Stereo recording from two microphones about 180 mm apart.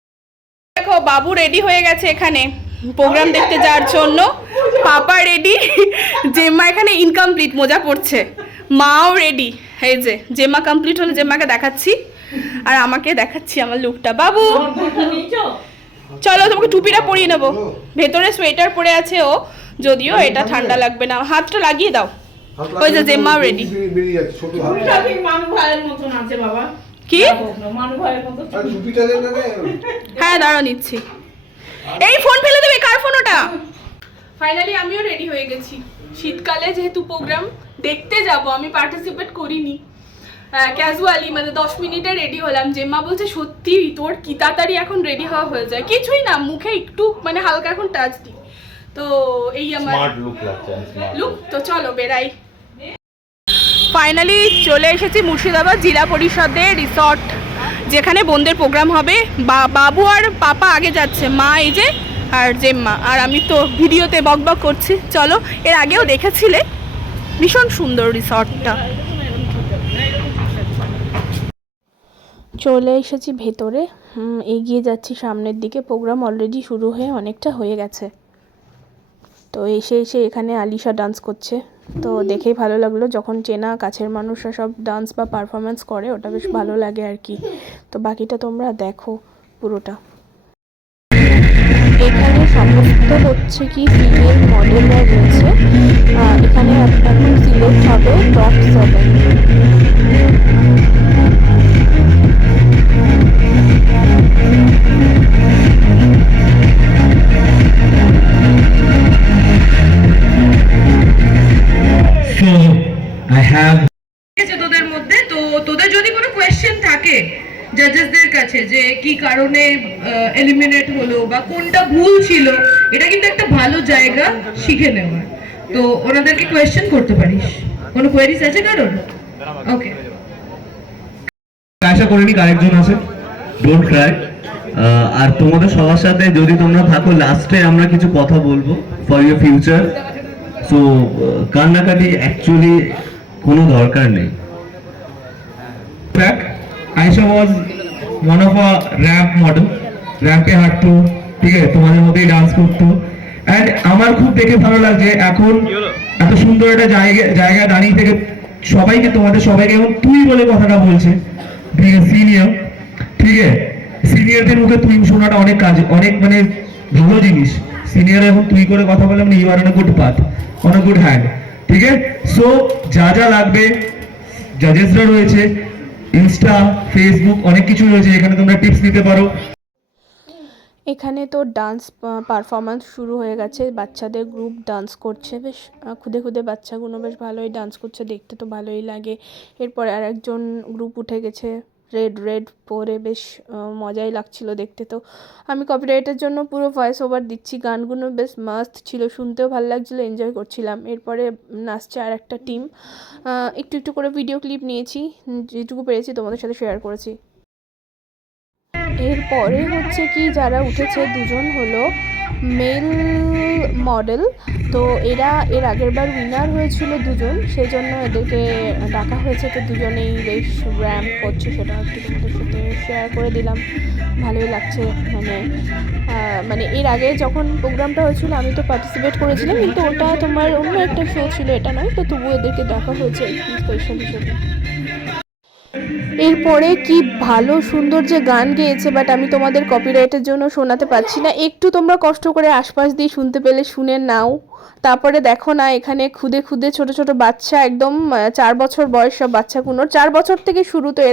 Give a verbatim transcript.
দেখো বাবু রেডি হয়ে গেছে এখানে প্রোগ্রাম দেখতে যাওয়ার জন্য, পাপা রেডি, জেম্মা এখানে ইনকমপ্লিট মোজা পড়ছে, মাও রেডি। এই যে জেম্মা কমপ্লিট হলে জেম্মাকে দেখাচ্ছি আর আমাকে দেখাচ্ছি আমার লুকটা। বাবু চলো তোমাকে টুপিটা পরিয়ে নেবো, ভেতরে সোয়েটার পরে আছে ও, যদিও এটা ঠান্ডা লাগবে না, হাতটা লাগিয়ে দাও। ওই যে জেম্মাও রেডি। কি হ্যাঁ দাঁড়াও নিচ্ছি, এই ফোন ফেলে দেবে, কার ফোন ওটা? ফাইনালি আমিও রেডি হয়ে গেছি, শীতকালে যেহেতু প্রোগ্রাম দেখতে যাব, আমি পার্টিসিপেট করিনি, ক্যাজুয়ালি মানে দশ মিনিটে রেডি হলাম। জেম্মা বলছে সত্যি তোর কি তাড়াতাড়ি এখন রেডি হওয়া হয়ে যায়, কিছুই না মুখে একটু মানে হালকা এখন টাচ দিই, তো এই আমার লুক। তো চলো বেরাই। ফাইনালি চলে এসেছি মুর্শিদাবাদ জেলা পরিষদের রিসর্ট, যেখানে বোনদের প্রোগ্রাম হবে। বাবু আর পাপা আগে যাচ্ছে, মা এই যে আর জেম্মা, আর আমি তো ভিডিওতে বক বক করছি। চলো, এর আগেও দেখেছিলে, ভীষণ সুন্দর রিসর্টটা। চলে এসেছি ভেতরে, এগিয়ে যাচ্ছি সামনের দিকে। প্রোগ্রাম অলরেডি শুরু হয়ে অনেকটা হয়ে গেছে। তো এসে এসে এখানে আলিশা ডান্স করছে, তো দেখেই ভালো লাগলো, যখন চেনা কাছের মানুষরা সব ডান্স বা পারফরমেন্স করে ওটা বেশ ভালো লাগে আর কি। তো বাকিটা তোমরা দেখো পুরোটা। এখানে সমস্ত হচ্ছে কি ফিমেল মডেলরা রয়েছে, এখানে এখন সিলেক্ট হবে টপ সেভেন। তোদের মধ্যে তো তোদের যদি কোনো কোয়েশ্চেন থাকে জাজেসদের কাছে যে কি কারণে এলিমিনেট হলো বা কোনটা ভুল ছিল, এটা কিন্তু একটা ভালো জায়গা শিখে নেওয়ার। তো ওনাদেরকে কোয়েশ্চেন করতে পারিস, কোনো কোয়েরিজ আছে কারণ? ওকে, আশা করিনি আরেকজন আছে, ডোন্ট ক্রাই। আর তোমাদের সবার সাথে যদি তোমরা থাকো, লাস্টে আমরা কিছু কথা বলবো ফর ইউর ফিউচার। সো কান্নাকাটি অ্যাকচুয়ালি কোনো দরকার নেই। Ayesha was one of a ramp model, র্যাম্পে হাঁটতো, ঠিক আছে, তোমাদের মধ্যেই ডান্স করতো। অ্যান্ড আমার খুব দেখে ভালো লাগছে এখন এত সুন্দর একটা জায়গা জায়গা দাঁড়িয়ে থেকে সবাইকে, তোমাদের সবাইকে এখন তুই বলে কথাটা বলছে, ঠিক আছে, সিনিয়র, ঠিক আছে, সিনিয়রদের মুখে তুই শোনাটা অনেক কাজ, অনেক মানে ভালো জিনিস। সিনিয়র এখন তুই করে কথা বলে মানে you R on a good path, on a good hand, ঠিক আছে। সো যা যা লাগবে, জাজেসরা রয়েছে, ইনস্টা, ফেসবুক, অনেক কিছু রয়েছে, এখানে তোমরা টিপস নিতে পারো। এখানে তো ডান্স পারফরমেন্স শুরু হয়ে গেছে, বাচ্চাদের গ্রুপ ডান্স করছে, বেশ খুদে খুদে বাচ্চাগুলো বেশ ভালোই ডান্স করছে, দেখতে তো ভালোই লাগে। এরপরে আর একজন গ্রুপ উঠে গেছে রেড রেড পরে, বেশ মজাই লাগছিল দেখতে। তো আমি কপিরাইটের জন্য পুরো ভয়েস ওভার দিচ্ছি, গানগুলো বেশ মাস্ত ছিল, শুনতেও ভালো লাগছিলো, এনজয় করছিলাম। এরপরে নাচছে আর একটা টিম, একটু একটু করে ভিডিও ক্লিপ নিয়েছি, যেটুকু পেরেছি তোমাদের সাথে শেয়ার করেছি। এরপরে হচ্ছে কি যারা উঠেছে দুজন হলো মেল মডেল, তো এরা এর আগের বার উইনার হয়েছিল দুজন, সেজন্য এদেরকে ডাকা হয়েছে। তো দুজনেই বেশ র্যাম্প করছে, সেটা একটু তোমাদের সাথে শেয়ার করে দিলাম, ভালোই লাগছে। মানে মানে এর আগে যখন প্রোগ্রামটা হয়েছিল আমি তো পার্টিসিপেট করেছিলাম, কিন্তু ওটা তোমার অন্য একটা শো ছিল, এটা নয়, তো তবুও এদেরকে ডাকা হয়েছে একটু স্পেশাল হিসেবে। এরপরে কি ভালো সুন্দর যে গান গেয়েছে, বাট আমি তোমাদের কপিরাইটের জন্য শোনাতে পারছি না, একটু তোমরা কষ্ট করে আশপাশ দিয়ে শুনতে পেলে শুনে নাও। তারপরে দেখো না এখানে খুদে খুদে ছোট ছোট বাচ্চা, একদম চার বছর বয়স সব বাচ্চাগুলোর, চার বছর থেকে শুরু। তো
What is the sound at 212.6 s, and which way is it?
Speech, 5° left (ahead or behind).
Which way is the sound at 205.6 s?
20° right (ahead or behind).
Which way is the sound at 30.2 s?
5° left (ahead or behind).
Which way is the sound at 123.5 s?
75° left (ahead or behind).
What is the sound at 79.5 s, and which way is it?
A woman's voice, 20° right (ahead or behind).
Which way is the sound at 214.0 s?
20° right (ahead or behind).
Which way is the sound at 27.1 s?
5° left (ahead or behind).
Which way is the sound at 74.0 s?
15° right (ahead or behind).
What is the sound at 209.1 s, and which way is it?
Speech, 5° left (ahead or behind).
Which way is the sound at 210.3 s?
20° right (ahead or behind).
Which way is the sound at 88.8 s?
20° right (ahead or behind).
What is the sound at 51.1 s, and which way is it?
Speech, centre (ahead or behind).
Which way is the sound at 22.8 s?
10° left (ahead or behind).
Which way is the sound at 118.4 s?
70° left (ahead or behind).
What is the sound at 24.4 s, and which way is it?
A woman's voice, 15° right (ahead or behind).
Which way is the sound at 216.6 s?
5° left (ahead or behind).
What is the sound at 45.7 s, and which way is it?
Speech, 5° right (ahead or behind).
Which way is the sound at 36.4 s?
Centre (ahead or behind).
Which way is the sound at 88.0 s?
20° right (ahead or behind).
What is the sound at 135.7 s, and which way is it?
Speech, 75° left (ahead or behind).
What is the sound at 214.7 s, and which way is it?
Speech, centre (ahead or behind).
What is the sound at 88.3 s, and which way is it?
Speech, 5° left (ahead or behind).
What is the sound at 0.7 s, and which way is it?
A woman's voice, centre (ahead or behind).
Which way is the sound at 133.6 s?
55° left (ahead or behind).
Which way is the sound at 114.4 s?
75° left (ahead or behind).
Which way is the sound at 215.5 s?
25° right (ahead or behind).